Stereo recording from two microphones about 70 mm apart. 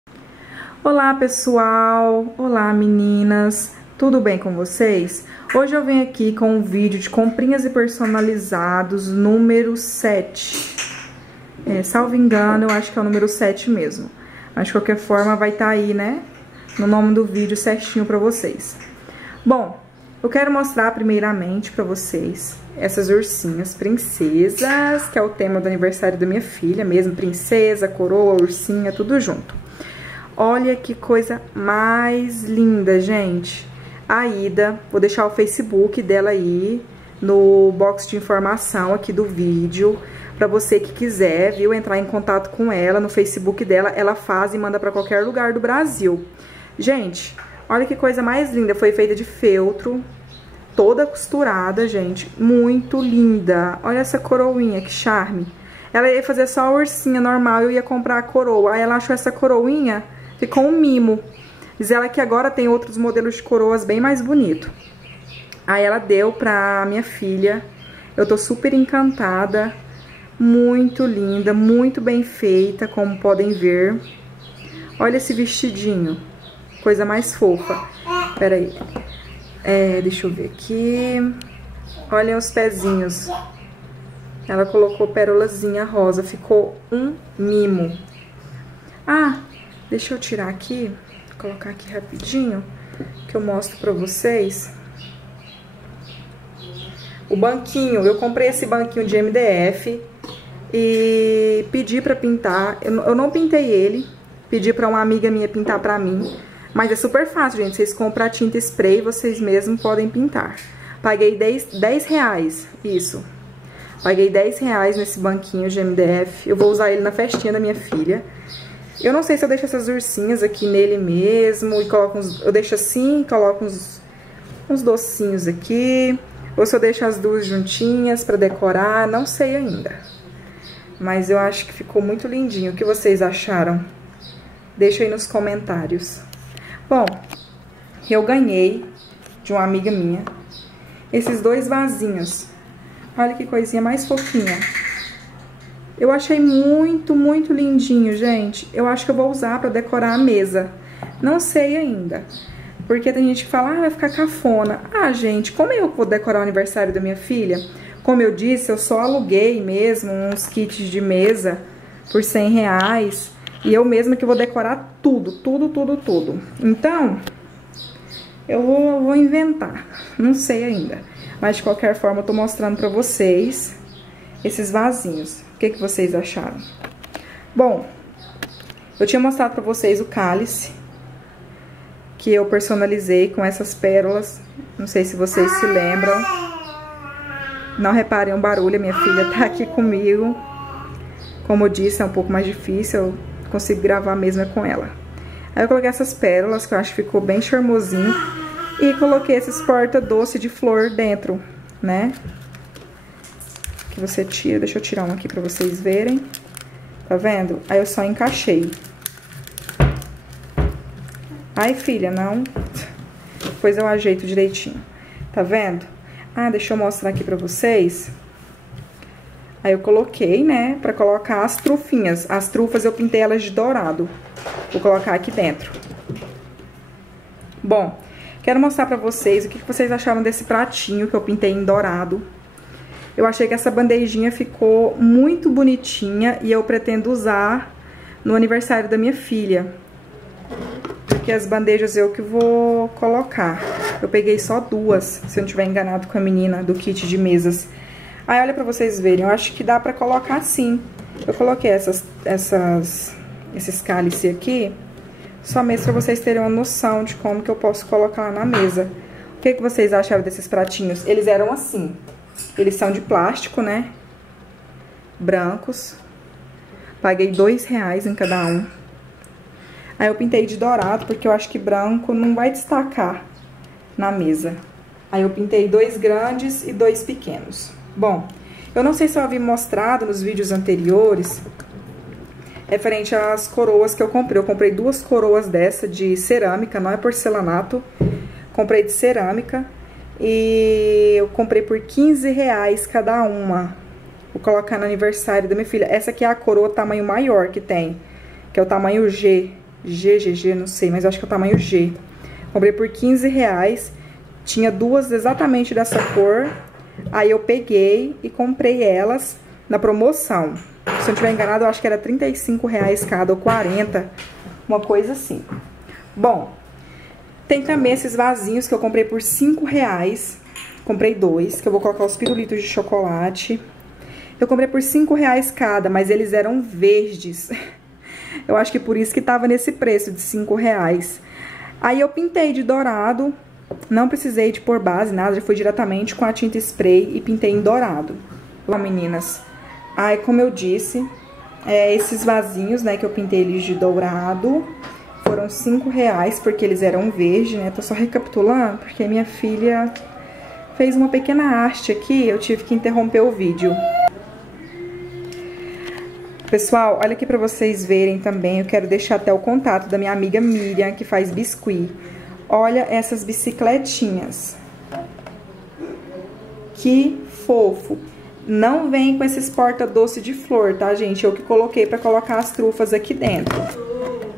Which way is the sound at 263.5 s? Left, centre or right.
Centre.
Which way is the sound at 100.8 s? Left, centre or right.
Right.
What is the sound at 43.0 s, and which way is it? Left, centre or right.
A woman's voice, right.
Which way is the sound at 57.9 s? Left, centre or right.
Centre.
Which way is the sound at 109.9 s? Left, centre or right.
Right.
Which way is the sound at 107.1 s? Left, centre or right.
Right.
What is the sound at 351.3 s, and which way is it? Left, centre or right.
A woman's voice, right.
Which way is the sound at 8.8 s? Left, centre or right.
Right.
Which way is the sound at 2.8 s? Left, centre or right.
Right.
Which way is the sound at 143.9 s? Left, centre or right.
Right.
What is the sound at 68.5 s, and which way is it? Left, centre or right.
Speech, right.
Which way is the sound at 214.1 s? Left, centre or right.
Right.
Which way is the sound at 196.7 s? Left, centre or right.
Centre.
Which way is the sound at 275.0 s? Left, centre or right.
Centre.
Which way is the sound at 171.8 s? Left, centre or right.
Right.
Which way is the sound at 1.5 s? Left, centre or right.
Centre.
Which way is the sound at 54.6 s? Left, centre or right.
Right.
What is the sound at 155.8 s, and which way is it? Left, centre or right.
Speech, centre.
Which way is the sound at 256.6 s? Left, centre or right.
Centre.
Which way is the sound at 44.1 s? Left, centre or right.
Centre.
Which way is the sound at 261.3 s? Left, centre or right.
Centre.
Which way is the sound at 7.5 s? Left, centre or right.
Centre.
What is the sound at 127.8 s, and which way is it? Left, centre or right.
Speech, right.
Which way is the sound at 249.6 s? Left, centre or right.
Centre.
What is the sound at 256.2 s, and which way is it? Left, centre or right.
Speech, right.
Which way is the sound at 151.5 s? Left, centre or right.
Right.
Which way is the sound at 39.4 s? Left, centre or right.
Right.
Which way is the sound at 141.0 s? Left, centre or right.
Right.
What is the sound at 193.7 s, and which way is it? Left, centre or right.
Speech, right.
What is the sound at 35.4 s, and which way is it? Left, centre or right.
A woman's voice, right.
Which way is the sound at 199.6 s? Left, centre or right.
Right.